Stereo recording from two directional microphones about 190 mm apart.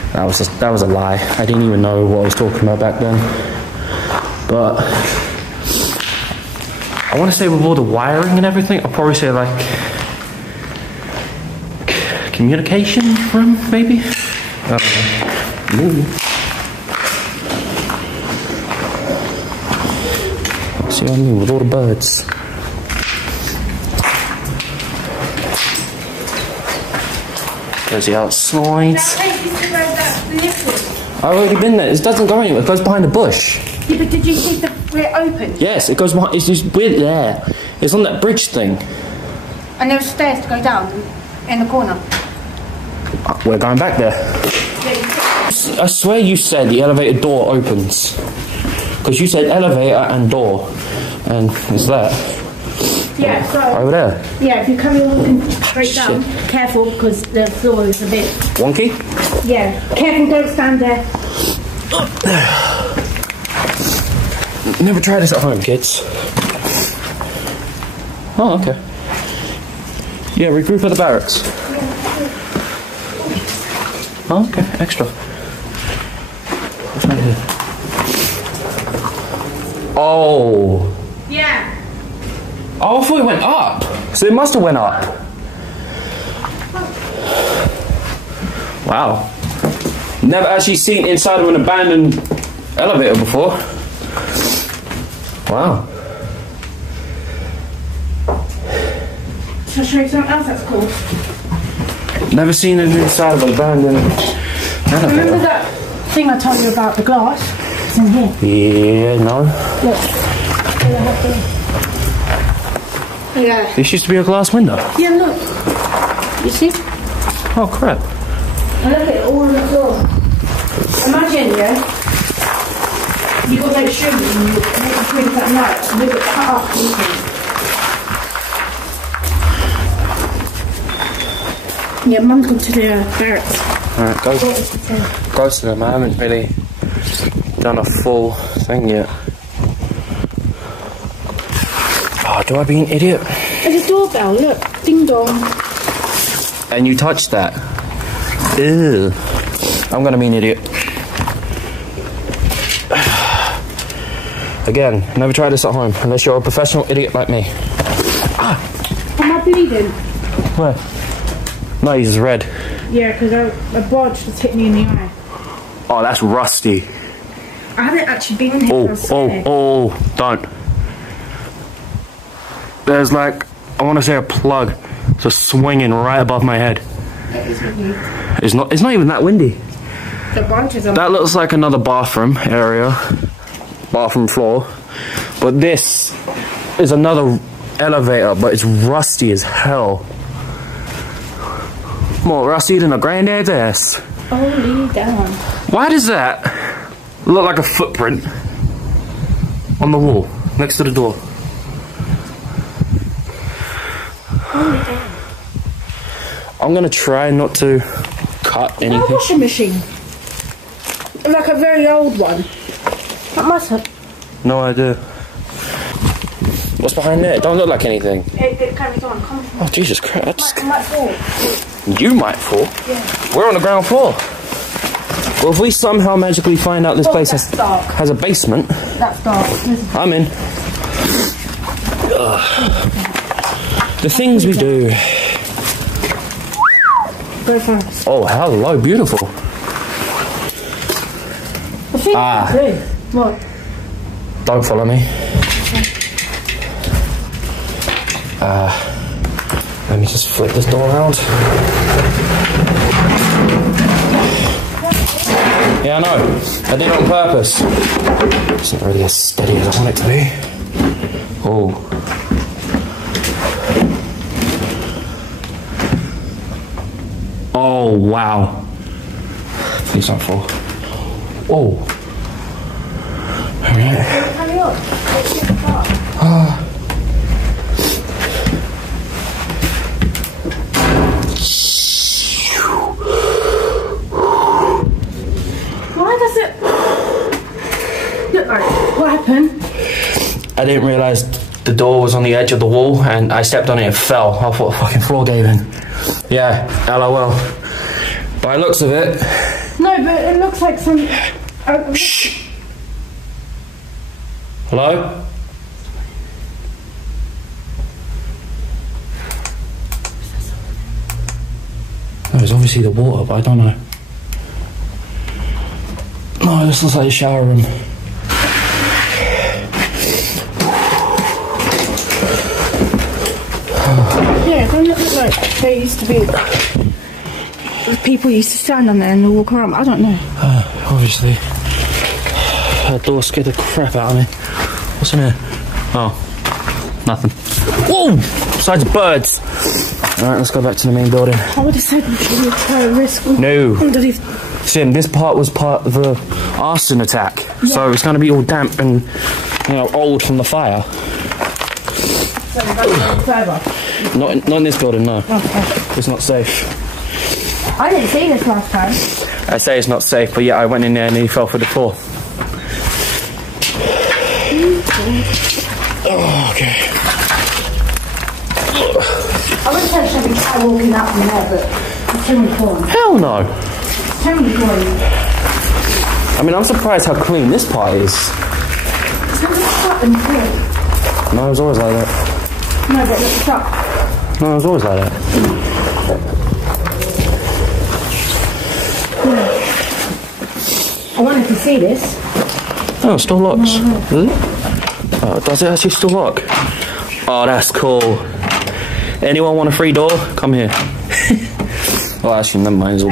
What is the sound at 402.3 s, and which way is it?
Speech, 20° right (ahead or behind).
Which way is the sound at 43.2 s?
15° right (ahead or behind).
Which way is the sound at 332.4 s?
30° right (ahead or behind).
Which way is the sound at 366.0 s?
45° left (ahead or behind).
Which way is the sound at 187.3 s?
15° left (ahead or behind).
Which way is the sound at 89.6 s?
15° right (ahead or behind).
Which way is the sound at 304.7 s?
35° right (ahead or behind).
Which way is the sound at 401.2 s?
Centre (ahead or behind).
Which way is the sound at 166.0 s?
10° left (ahead or behind).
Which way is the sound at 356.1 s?
45° left (ahead or behind).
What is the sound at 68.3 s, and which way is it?
Speech, 25° right (ahead or behind).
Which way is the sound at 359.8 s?
10° right (ahead or behind).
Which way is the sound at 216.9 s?
25° right (ahead or behind).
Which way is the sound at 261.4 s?
30° right (ahead or behind).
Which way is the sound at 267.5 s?
5° right (ahead or behind).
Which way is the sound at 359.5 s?
10° left (ahead or behind).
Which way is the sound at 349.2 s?
25° left (ahead or behind).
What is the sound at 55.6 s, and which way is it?
Speech, 30° right (ahead or behind).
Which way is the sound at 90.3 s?
20° right (ahead or behind).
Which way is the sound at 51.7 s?
25° right (ahead or behind).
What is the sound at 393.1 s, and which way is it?
Speech, centre (ahead or behind).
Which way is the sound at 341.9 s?
65° right (ahead or behind).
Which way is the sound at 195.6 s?
Centre (ahead or behind).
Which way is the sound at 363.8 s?
40° left (ahead or behind).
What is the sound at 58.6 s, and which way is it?
Speech, 15° right (ahead or behind).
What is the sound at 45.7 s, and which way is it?
Speech, 30° right (ahead or behind).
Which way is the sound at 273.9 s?
15° right (ahead or behind).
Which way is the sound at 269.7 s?
30° right (ahead or behind).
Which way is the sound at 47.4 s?
30° right (ahead or behind).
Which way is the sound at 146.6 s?
15° right (ahead or behind).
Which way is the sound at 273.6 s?
30° right (ahead or behind).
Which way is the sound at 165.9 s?
15° left (ahead or behind).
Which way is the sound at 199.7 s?
15° right (ahead or behind).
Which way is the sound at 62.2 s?
15° right (ahead or behind).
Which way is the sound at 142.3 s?
10° right (ahead or behind).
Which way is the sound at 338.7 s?
5° right (ahead or behind).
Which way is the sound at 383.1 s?
10° left (ahead or behind).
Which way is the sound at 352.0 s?
30° left (ahead or behind).